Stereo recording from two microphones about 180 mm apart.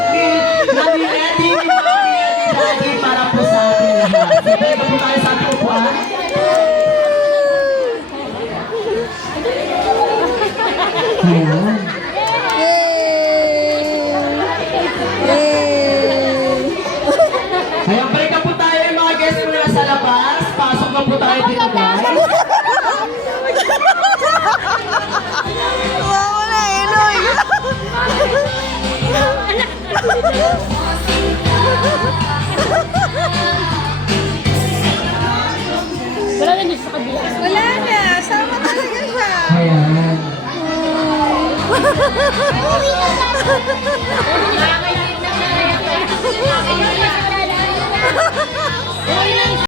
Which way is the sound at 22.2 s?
20° right (ahead or behind).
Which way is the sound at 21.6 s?
5° right (ahead or behind).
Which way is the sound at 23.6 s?
35° right (ahead or behind).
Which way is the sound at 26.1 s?
5° left (ahead or behind).